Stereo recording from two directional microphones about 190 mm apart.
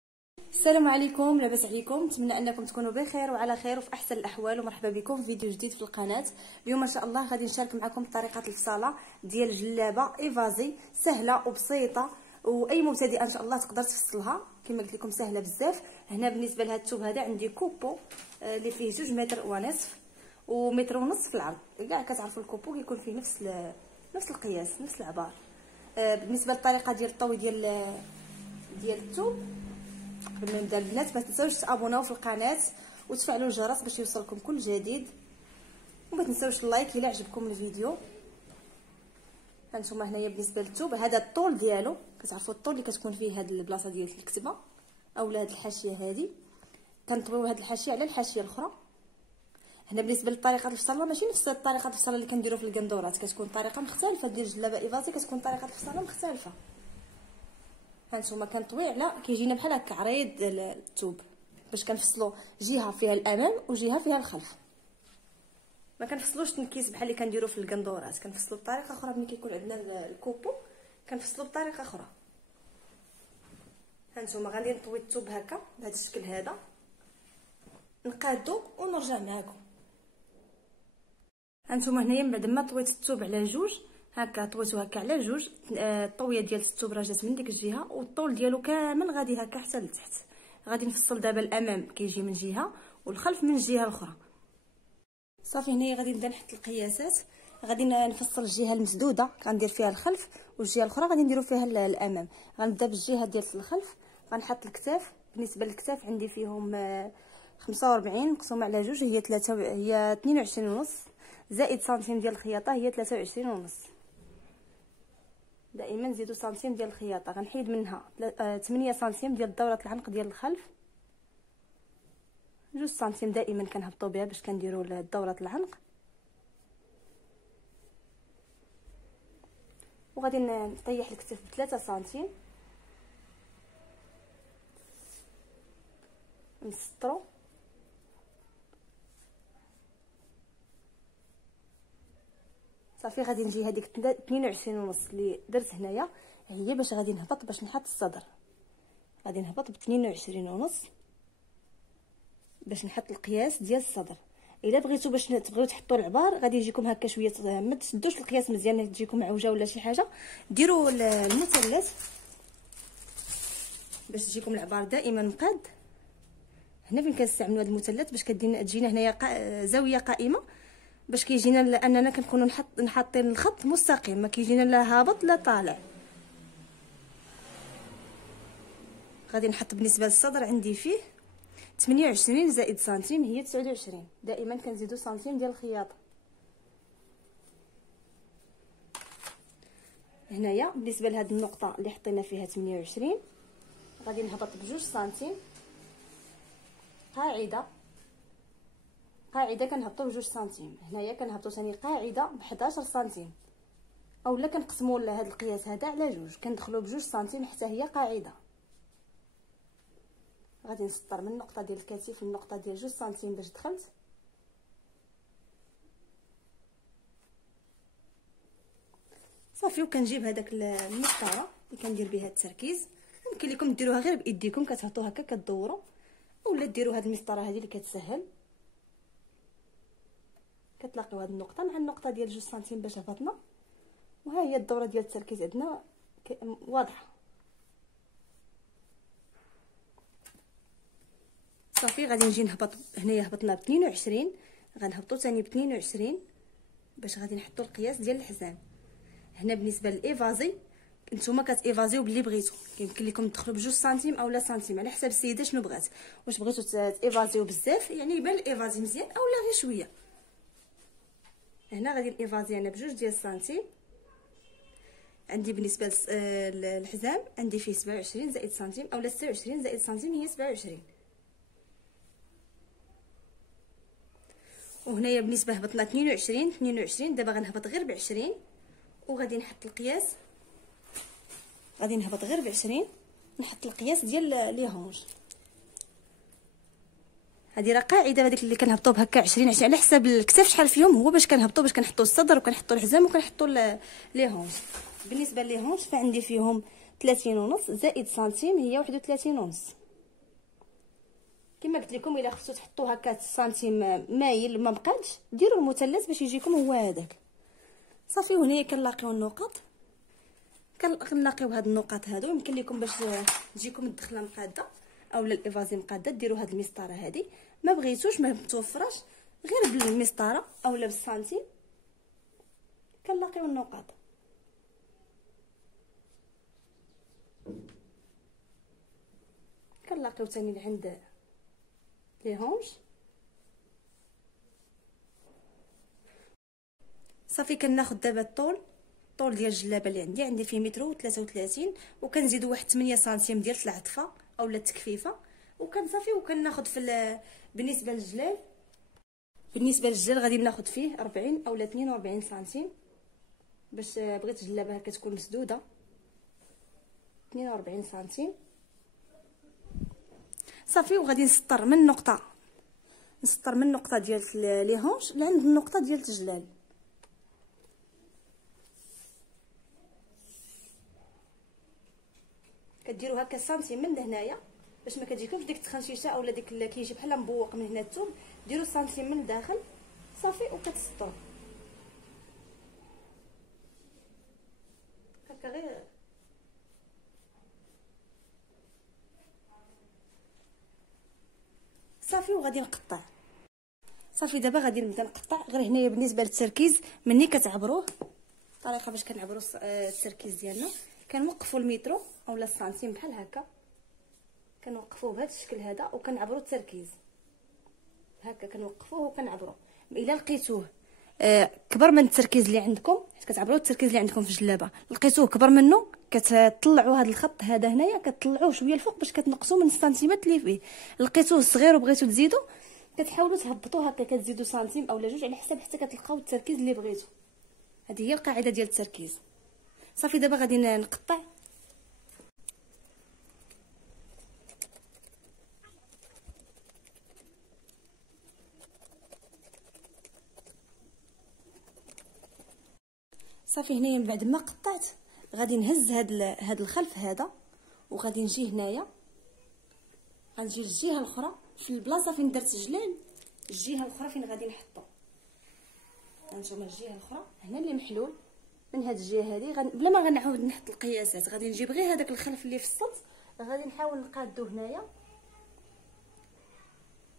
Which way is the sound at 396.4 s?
40° right (ahead or behind).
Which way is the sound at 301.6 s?
40° left (ahead or behind).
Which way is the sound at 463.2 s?
20° right (ahead or behind).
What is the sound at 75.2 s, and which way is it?
A woman's voice, centre (ahead or behind).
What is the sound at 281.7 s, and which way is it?
A woman's voice, 30° left (ahead or behind).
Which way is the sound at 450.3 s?
25° right (ahead or behind).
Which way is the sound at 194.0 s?
25° left (ahead or behind).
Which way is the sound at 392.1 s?
45° left (ahead or behind).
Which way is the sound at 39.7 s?
15° right (ahead or behind).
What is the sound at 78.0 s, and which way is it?
A woman's voice, 10° right (ahead or behind).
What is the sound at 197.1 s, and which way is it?
A woman's voice, 25° left (ahead or behind).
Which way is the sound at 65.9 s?
10° right (ahead or behind).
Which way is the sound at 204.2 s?
20° left (ahead or behind).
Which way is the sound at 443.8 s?
25° right (ahead or behind).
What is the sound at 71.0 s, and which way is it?
A woman's voice, centre (ahead or behind).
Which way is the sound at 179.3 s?
60° left (ahead or behind).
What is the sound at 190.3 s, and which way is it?
Speech, 45° left (ahead or behind).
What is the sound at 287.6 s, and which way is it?
A woman's voice, 60° left (ahead or behind).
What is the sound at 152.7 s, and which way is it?
Speech, 45° left (ahead or behind).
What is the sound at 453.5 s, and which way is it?
A woman's voice, 40° right (ahead or behind).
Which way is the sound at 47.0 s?
20° right (ahead or behind).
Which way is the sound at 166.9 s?
50° left (ahead or behind).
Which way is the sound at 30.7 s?
15° right (ahead or behind).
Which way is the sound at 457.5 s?
25° right (ahead or behind).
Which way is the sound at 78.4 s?
35° right (ahead or behind).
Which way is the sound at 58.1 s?
25° right (ahead or behind).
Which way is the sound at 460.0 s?
50° right (ahead or behind).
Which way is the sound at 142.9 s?
15° left (ahead or behind).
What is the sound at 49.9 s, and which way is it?
A woman's voice, 20° right (ahead or behind).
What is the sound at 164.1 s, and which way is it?
Speech, 45° left (ahead or behind).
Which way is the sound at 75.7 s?
15° right (ahead or behind).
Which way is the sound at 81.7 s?
10° right (ahead or behind).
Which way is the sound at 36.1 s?
15° right (ahead or behind).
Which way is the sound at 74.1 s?
10° left (ahead or behind).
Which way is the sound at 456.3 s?
35° right (ahead or behind).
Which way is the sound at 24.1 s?
15° right (ahead or behind).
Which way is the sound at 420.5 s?
45° right (ahead or behind).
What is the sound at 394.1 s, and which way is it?
A woman's voice, 25° right (ahead or behind).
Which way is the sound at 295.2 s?
45° left (ahead or behind).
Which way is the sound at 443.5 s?
30° right (ahead or behind).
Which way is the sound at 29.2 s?
15° right (ahead or behind).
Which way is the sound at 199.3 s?
25° left (ahead or behind).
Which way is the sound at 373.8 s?
45° left (ahead or behind).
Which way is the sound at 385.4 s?
50° left (ahead or behind).